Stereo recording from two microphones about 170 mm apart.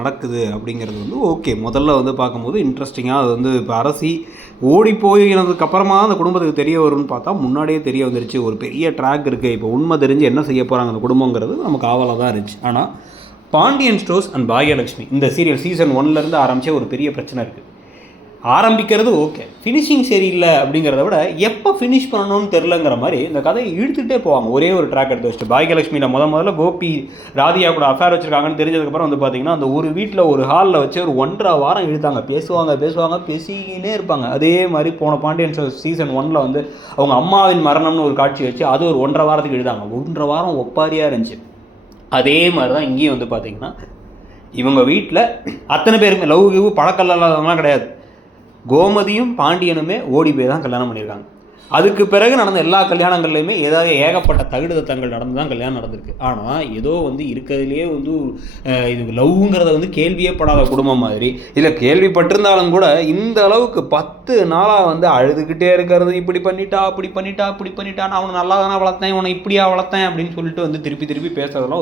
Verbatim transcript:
நடக்குது அப்படிங்கிறது வந்து ஓகே. முதல்ல வந்து பார்க்கும்போது இன்ட்ரெஸ்டிங்காக அது வந்து இப்போ அரசி ஓடி போயினதுக்கப்புறமா அந்த குடும்பத்துக்கு தெரிய வரும்னு பார்த்தா முன்னாடியே தெரிய வந்துருச்சு. ஒரு பெரிய ட்ராக் இருக்குது, இப்போ உண்மை தெரிஞ்சு என்ன செய்ய போகிறாங்க அந்த குடும்பங்கிறது நமக்கு ஆவலாக தான் இருந்துச்சு. ஆனால் பாண்டியன் ஸ்டோர்ஸ் அண்ட் பாக்யலட்சுமி இந்த சீரியல் சீசன் ஒன்லேருந்து ஆரம்பித்தே ஒரு பெரிய பிரச்சனை இருக்குது. ஆரம்பிக்கிறது ஓகே, ஃபினிஷிங் சரியில்லை அப்படிங்கிறத விட எப்போ ஃபினிஷ் பண்ணணும்னு தெரிலங்கிற மாதிரி இந்த கதையை இழுத்துகிட்டே போவாங்க. ஒரே ஒரு ட்ராக் எடுத்து வச்சுட்டு பாக்யலட்சுமியில் முத முதல்ல கோபி ராதியா கூட அஃபேர் வச்சுருக்காங்கன்னு தெரிஞ்சதுக்கப்புறம் வந்து பார்த்திங்கன்னா அந்த ஒரு வீட்டில் ஒரு ஹாலில் வச்சு ஒரு ஒன்றரை வாரம் இழுத்தாங்க. பேசுவாங்க பேசுவாங்க பேசிக்கினே இருப்பாங்க. அதே மாதிரி போன பாண்டியன் சீசன் ஒன்னில் வந்து அவங்க அம்மாவின் மரணம்னு ஒரு காட்சி வச்சு அது ஒரு ஒன்றரை வாரத்துக்கு இழுத்தாங்க. ஒன்றரை வாரம் ஒப்பாரியாக இருந்துச்சு. அதே மாதிரி தான் இங்கேயும் வந்து பார்த்திங்கன்னா இவங்க வீட்டில் அத்தனை பேருமே லவ் கிவ் பழக்கம் இல்லாதவங்களாம் கிடையாது. கோமதியும் பாண்டியனுமே ஓடி போய் தான் கல்யாணம் பண்ணியிருக்காங்க. அதுக்கு பிறகு நடந்த எல்லா கல்யாணங்கள்லையுமே ஏதாவது ஏகப்பட்ட தகுடு தத்தங்கள் நடந்து தான் கல்யாணம் நடந்திருக்கு. ஆனால் ஏதோ வந்து இருக்கிறதுலேயே வந்து இது லவ்ங்கிறத வந்து கேள்வியே படாத குடும்பம் மாதிரி இல்லை, கேள்விப்பட்டிருந்தாலும் கூட இந்த அளவுக்கு பத்து நாளாக வந்து அழுதுகிட்டே இருக்கிறது. இப்படி பண்ணிட்டா அப்படி பண்ணிட்டா அப்படி பண்ணிட்டான்னு அவனை நல்லா தானே வளர்த்தேன், இவனை இப்படியா வளர்த்தேன் அப்படின்னு சொல்லிட்டு வந்து திருப்பி திருப்பி பேசுறதெல்லாம்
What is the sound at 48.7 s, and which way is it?
A man's voice, 10° left (ahead or behind).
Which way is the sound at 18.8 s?
10° left (ahead or behind).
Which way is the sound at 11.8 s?
40° right (ahead or behind).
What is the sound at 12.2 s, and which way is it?
Speech, 55° right (ahead or behind).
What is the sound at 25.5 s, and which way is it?
A man's voice, centre (ahead or behind).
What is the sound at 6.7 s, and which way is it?
A man's voice, 10° right (ahead or behind).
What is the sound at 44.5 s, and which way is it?
A man's voice, 10° left (ahead or behind).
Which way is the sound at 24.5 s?
35° left (ahead or behind).